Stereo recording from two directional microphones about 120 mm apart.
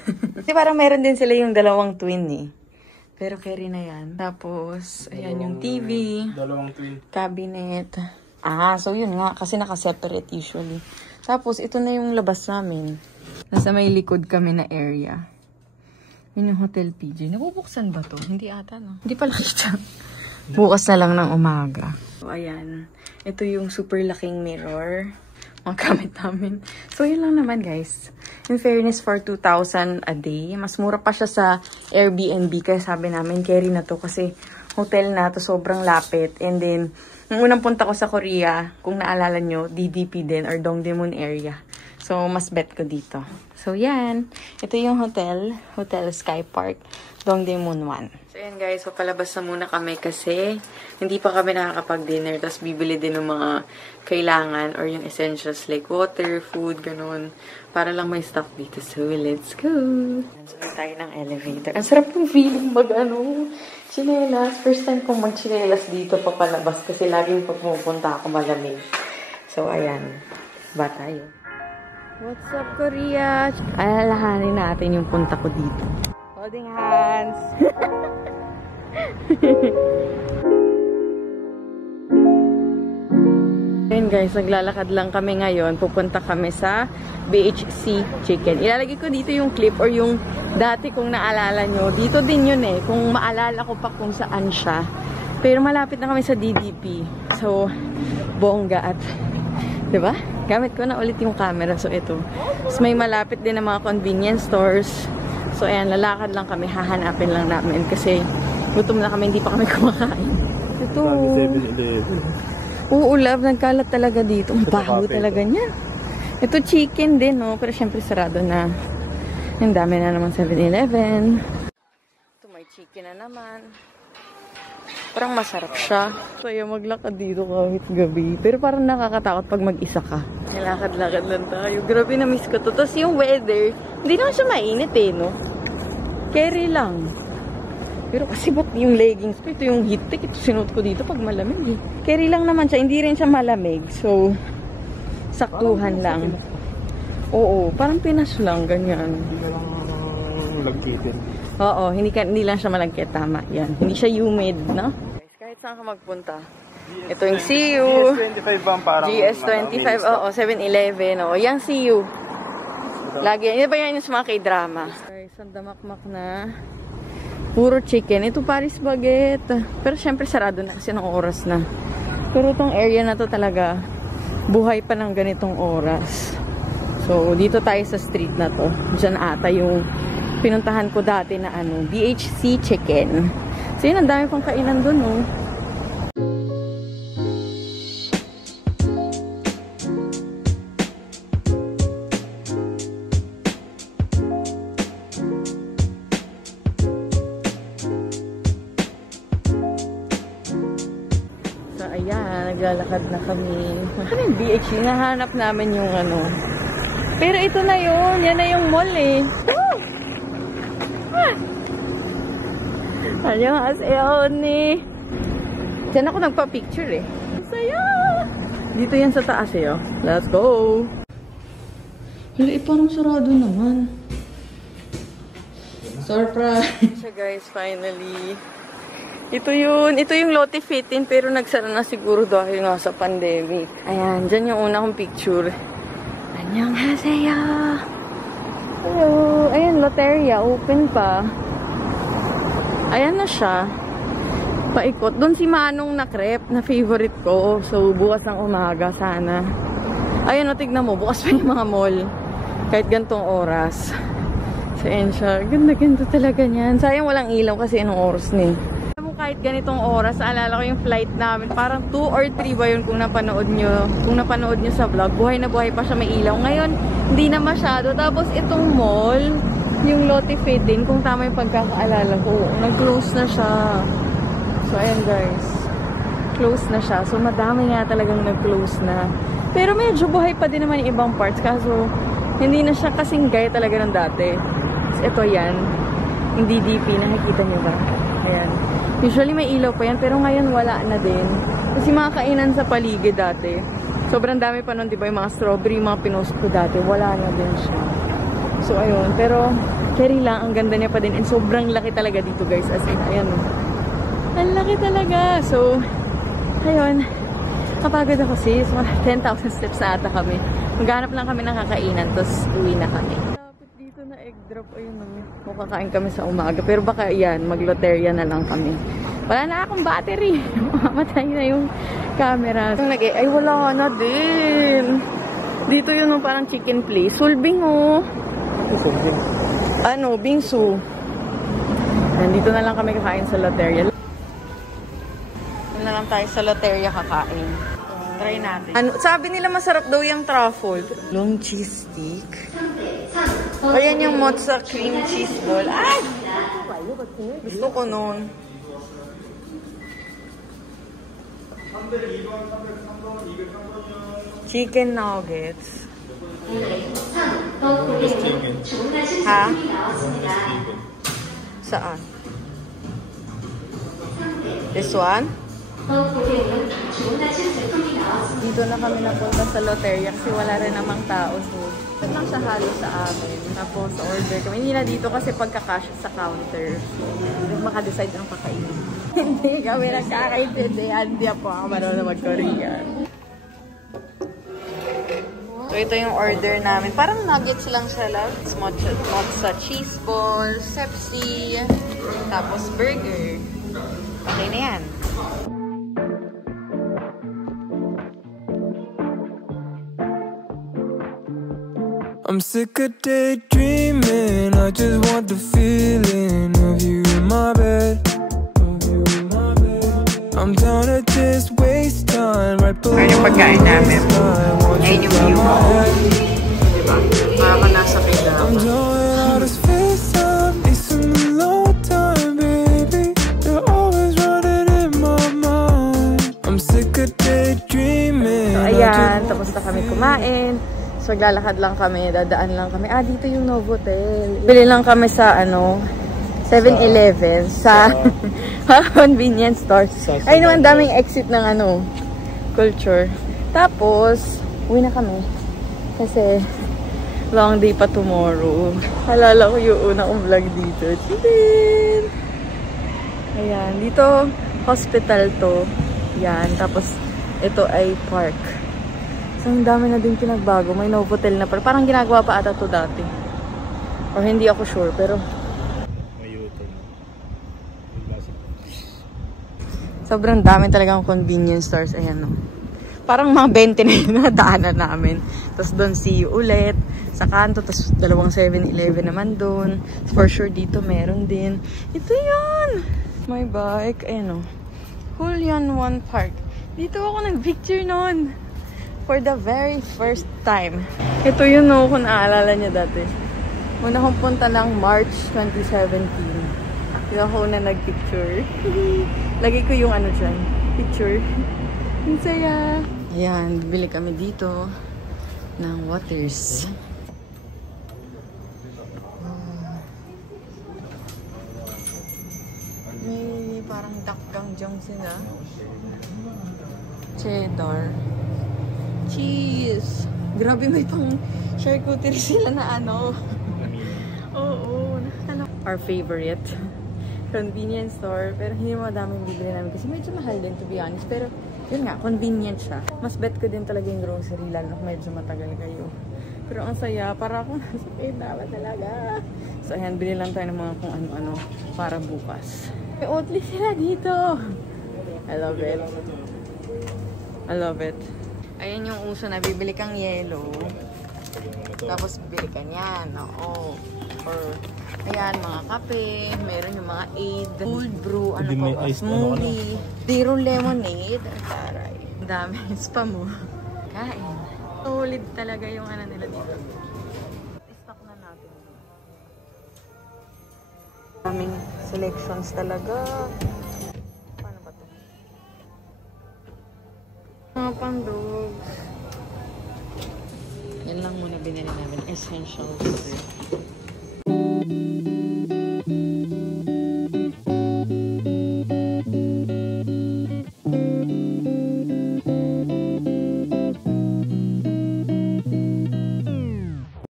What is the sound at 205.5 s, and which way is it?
A woman's voice, 20° right (ahead or behind).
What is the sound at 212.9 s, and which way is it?
Speech, 20° right (ahead or behind).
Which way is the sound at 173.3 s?
5° left (ahead or behind).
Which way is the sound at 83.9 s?
10° left (ahead or behind).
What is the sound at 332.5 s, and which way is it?
Speech, 5° right (ahead or behind).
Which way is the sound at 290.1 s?
15° left (ahead or behind).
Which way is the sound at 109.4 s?
25° left (ahead or behind).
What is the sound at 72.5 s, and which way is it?
Speech, 10° right (ahead or behind).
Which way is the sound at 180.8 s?
10° left (ahead or behind).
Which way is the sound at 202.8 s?
15° right (ahead or behind).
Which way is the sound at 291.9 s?
Centre (ahead or behind).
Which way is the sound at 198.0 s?
Centre (ahead or behind).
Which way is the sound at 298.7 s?
15° left (ahead or behind).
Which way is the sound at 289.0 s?
10° right (ahead or behind).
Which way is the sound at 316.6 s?
5° left (ahead or behind).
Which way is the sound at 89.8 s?
10° left (ahead or behind).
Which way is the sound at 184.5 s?
15° left (ahead or behind).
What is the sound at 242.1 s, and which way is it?
Vehicle, 25° right (ahead or behind).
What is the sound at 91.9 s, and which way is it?
Speech, 25° left (ahead or behind).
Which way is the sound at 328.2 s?
20° left (ahead or behind).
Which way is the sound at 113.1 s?
Centre (ahead or behind).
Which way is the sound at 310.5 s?
15° right (ahead or behind).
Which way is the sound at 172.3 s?
15° right (ahead or behind).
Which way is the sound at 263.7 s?
15° right (ahead or behind).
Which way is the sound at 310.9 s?
5° left (ahead or behind).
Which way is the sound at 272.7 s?
20° left (ahead or behind).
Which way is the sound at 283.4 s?
15° right (ahead or behind).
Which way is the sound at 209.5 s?
20° left (ahead or behind).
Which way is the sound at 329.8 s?
10° right (ahead or behind).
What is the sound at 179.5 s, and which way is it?
Vehicle, 15° left (ahead or behind).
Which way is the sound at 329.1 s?
20° left (ahead or behind).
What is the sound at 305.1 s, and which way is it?
Speech, centre (ahead or behind).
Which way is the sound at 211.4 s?
20° left (ahead or behind).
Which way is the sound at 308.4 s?
15° left (ahead or behind).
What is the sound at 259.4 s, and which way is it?
Speech, 5° left (ahead or behind).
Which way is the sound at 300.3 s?
5° right (ahead or behind).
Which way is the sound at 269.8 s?
25° left (ahead or behind).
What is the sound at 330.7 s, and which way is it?
Vehicle, 15° left (ahead or behind).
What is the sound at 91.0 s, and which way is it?
Speech, 5° right (ahead or behind).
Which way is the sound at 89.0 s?
5° right (ahead or behind).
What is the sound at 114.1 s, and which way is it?
Speech, 25° left (ahead or behind).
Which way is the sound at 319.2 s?
5° left (ahead or behind).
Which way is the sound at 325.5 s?
20° right (ahead or behind).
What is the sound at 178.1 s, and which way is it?
Speech, 20° left (ahead or behind).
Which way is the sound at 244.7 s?
15° right (ahead or behind).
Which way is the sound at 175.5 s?
20° left (ahead or behind).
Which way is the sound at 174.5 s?
Centre (ahead or behind).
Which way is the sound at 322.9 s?
10° right (ahead or behind).